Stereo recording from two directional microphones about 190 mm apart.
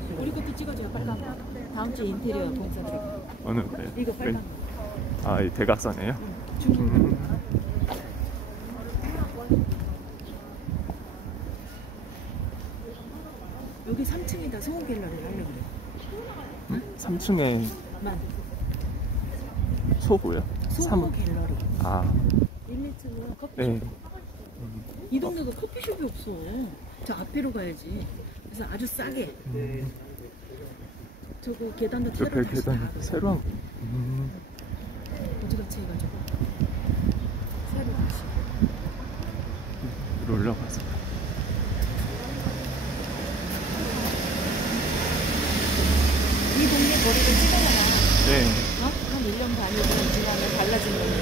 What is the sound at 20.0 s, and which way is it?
Speech, 20° left (ahead or behind).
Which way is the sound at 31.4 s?
65° left (ahead or behind).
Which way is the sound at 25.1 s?
65° left (ahead or behind).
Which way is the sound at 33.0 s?
20° left (ahead or behind).